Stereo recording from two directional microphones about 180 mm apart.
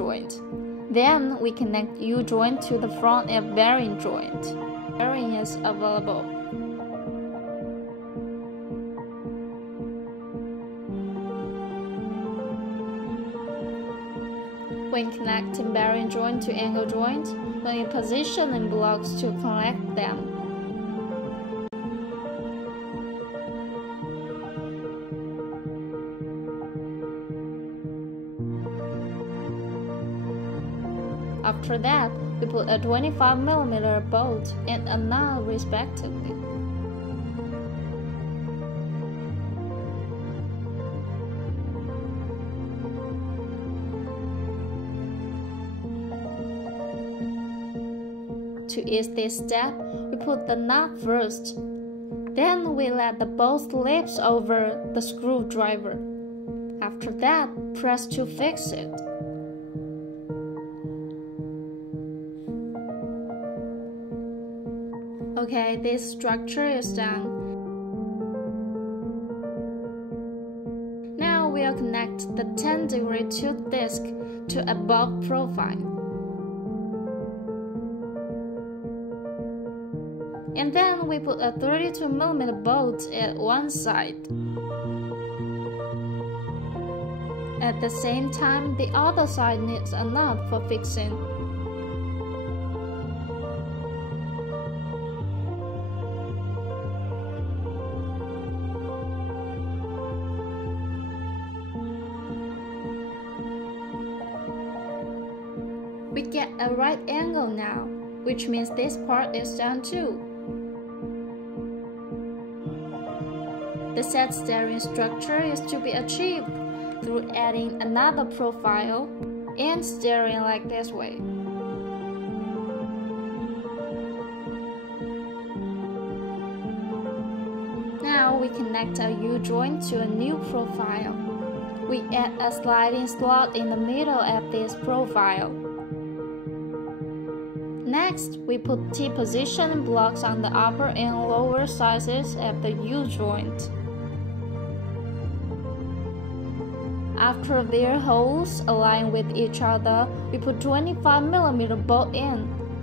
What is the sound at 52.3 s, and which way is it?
A woman's voice, 45° left (ahead or behind).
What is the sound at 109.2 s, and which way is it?
Speech, 50° left (ahead or behind).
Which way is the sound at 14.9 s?
50° left (ahead or behind).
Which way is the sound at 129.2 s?
50° left (ahead or behind).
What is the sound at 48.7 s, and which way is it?
A woman's voice, 45° left (ahead or behind).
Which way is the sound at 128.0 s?
55° left (ahead or behind).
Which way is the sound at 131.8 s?
50° left (ahead or behind).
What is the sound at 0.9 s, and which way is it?
A woman's voice, 45° left (ahead or behind).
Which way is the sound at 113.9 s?
50° left (ahead or behind).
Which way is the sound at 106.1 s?
55° left (ahead or behind).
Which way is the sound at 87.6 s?
50° left (ahead or behind).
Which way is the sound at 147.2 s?
45° left (ahead or behind).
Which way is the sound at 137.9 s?
45° left (ahead or behind).